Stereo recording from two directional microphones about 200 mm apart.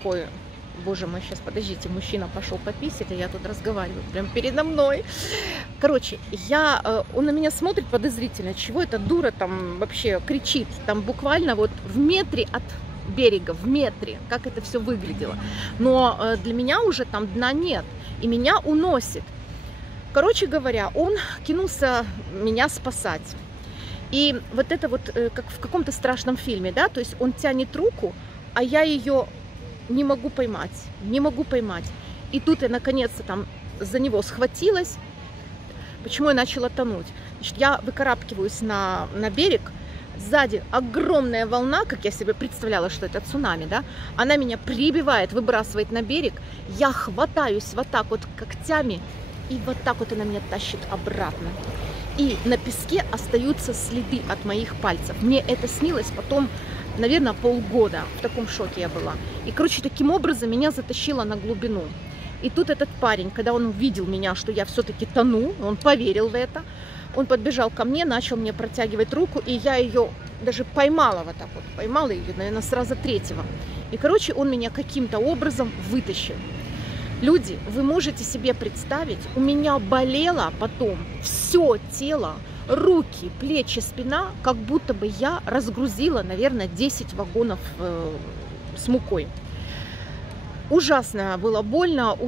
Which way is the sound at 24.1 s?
5° right (ahead or behind).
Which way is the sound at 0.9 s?
5° right (ahead or behind).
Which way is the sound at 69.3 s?
5° right (ahead or behind).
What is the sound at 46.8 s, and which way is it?
Speech, centre (ahead or behind).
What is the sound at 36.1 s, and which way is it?
Speech, 5° right (ahead or behind).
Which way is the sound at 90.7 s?
5° right (ahead or behind).